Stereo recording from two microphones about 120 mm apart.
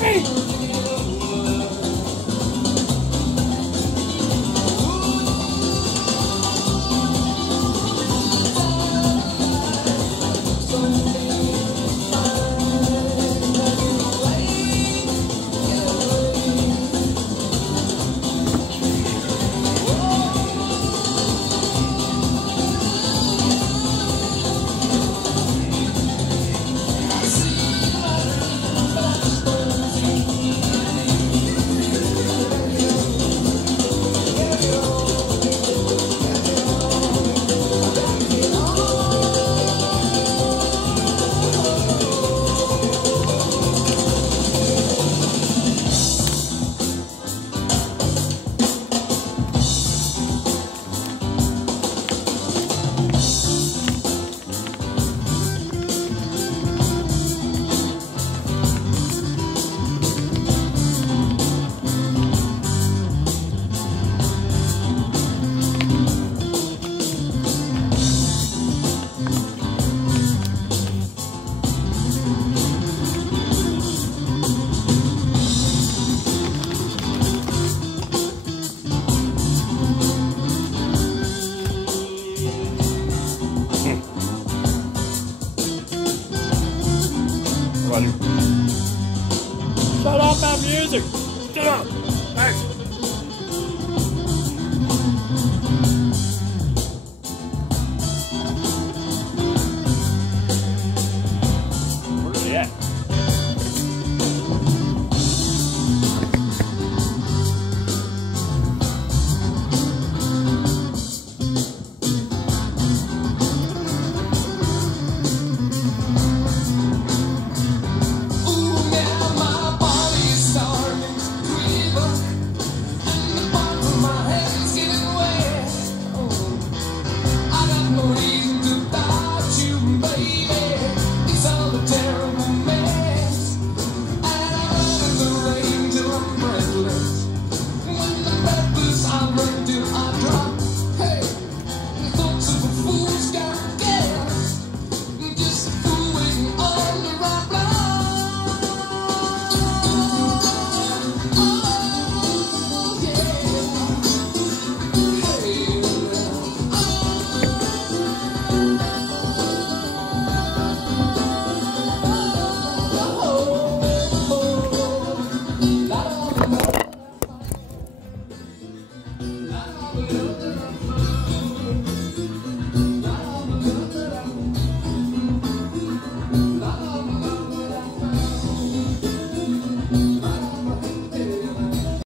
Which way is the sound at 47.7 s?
65° left (ahead or behind).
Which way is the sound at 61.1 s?
60° left (ahead or behind).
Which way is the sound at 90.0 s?
55° right (ahead or behind).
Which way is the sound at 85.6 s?
60° left (ahead or behind).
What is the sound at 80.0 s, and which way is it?
Music, 60° left (ahead or behind).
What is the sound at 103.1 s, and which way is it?
Music, 55° left (ahead or behind).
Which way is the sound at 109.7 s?
40° left (ahead or behind).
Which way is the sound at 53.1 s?
55° left (ahead or behind).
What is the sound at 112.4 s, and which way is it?
Music, 40° left (ahead or behind).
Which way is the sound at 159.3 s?
45° right (ahead or behind).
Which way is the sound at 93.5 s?
60° left (ahead or behind).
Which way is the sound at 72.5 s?
60° left (ahead or behind).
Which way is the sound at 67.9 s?
60° left (ahead or behind).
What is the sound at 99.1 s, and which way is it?
Music, 60° left (ahead or behind).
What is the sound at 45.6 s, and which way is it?
Music, 60° left (ahead or behind).